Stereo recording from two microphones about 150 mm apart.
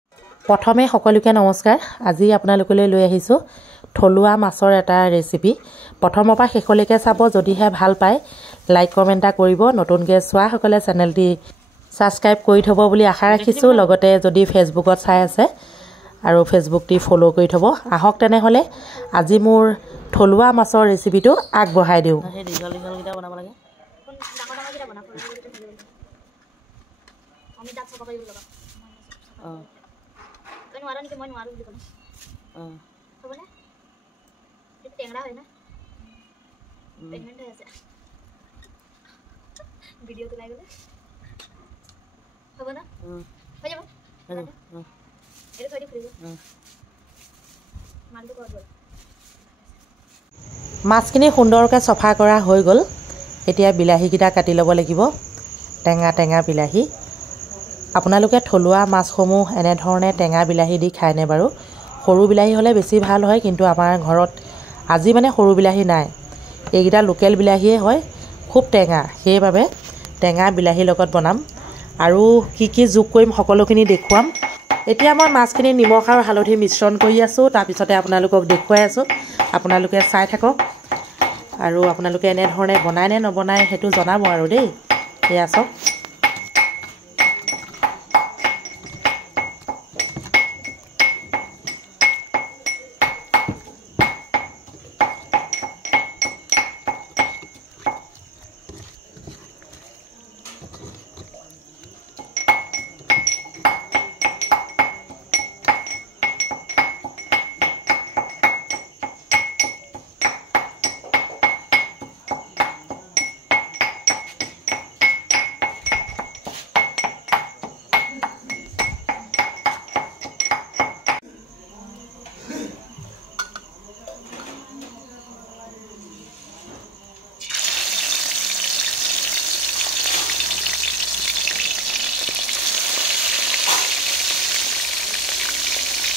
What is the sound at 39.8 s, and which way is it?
Speech, centre (ahead or behind).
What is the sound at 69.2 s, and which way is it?
Speech, 25° right (ahead or behind).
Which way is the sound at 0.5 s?
5° left (ahead or behind).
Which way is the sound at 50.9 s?
Centre (ahead or behind).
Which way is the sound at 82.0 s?
10° right (ahead or behind).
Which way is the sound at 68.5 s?
5° right (ahead or behind).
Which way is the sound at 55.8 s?
20° right (ahead or behind).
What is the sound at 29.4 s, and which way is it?
Speech, 10° left (ahead or behind).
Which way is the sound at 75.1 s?
5° right (ahead or behind).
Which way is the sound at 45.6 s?
5° right (ahead or behind).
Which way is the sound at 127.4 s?
5° left (ahead or behind).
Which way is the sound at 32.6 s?
10° left (ahead or behind).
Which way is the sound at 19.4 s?
20° left (ahead or behind).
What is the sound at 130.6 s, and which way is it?
Frying, 5° left (ahead or behind).